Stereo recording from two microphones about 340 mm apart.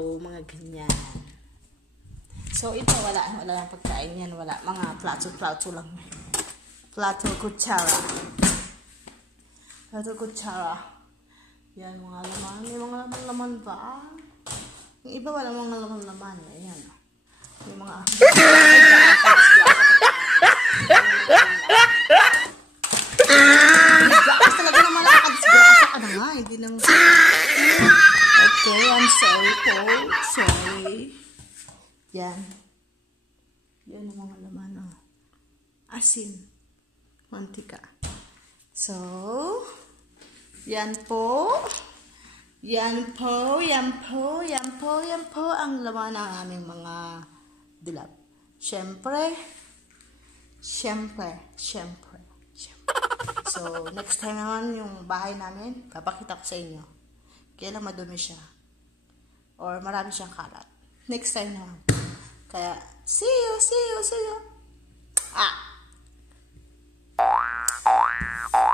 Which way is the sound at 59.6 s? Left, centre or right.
Centre.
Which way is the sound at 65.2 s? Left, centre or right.
Centre.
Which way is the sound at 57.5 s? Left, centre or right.
Centre.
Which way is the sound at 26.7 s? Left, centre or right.
Centre.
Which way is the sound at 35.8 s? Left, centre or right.
Centre.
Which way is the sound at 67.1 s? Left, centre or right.
Centre.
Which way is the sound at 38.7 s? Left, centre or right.
Centre.